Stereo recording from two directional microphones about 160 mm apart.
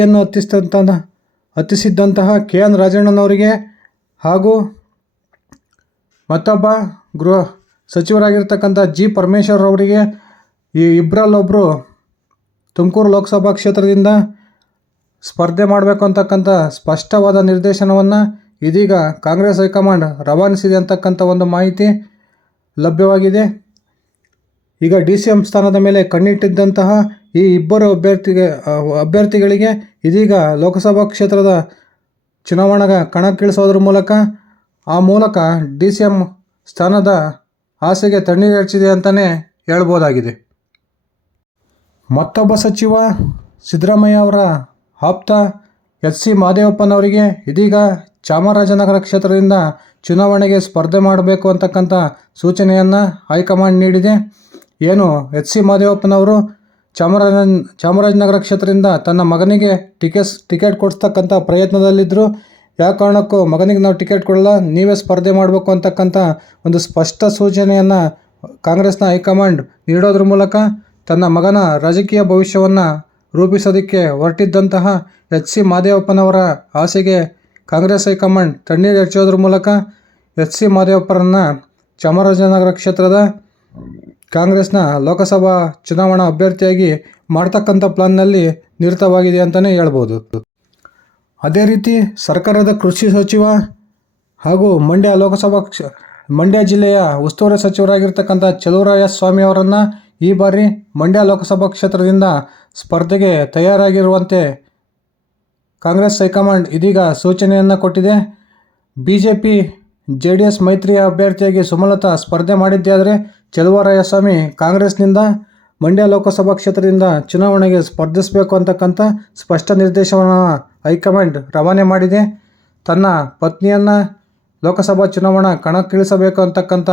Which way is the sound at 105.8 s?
35° left (ahead or behind).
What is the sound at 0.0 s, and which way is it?
Speech, 35° left (ahead or behind).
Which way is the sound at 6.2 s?
25° left (ahead or behind).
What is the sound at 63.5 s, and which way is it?
Speech, 20° left (ahead or behind).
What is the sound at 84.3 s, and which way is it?
Speech, 25° left (ahead or behind).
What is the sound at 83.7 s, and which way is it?
Speech, 5° left (ahead or behind).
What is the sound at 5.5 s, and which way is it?
Chewing, 25° left (ahead or behind).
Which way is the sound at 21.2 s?
25° left (ahead or behind).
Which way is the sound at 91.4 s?
55° left (ahead or behind).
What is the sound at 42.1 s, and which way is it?
Speech, 40° left (ahead or behind).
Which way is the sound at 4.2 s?
30° left (ahead or behind).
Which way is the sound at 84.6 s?
25° left (ahead or behind).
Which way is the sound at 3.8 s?
20° left (ahead or behind).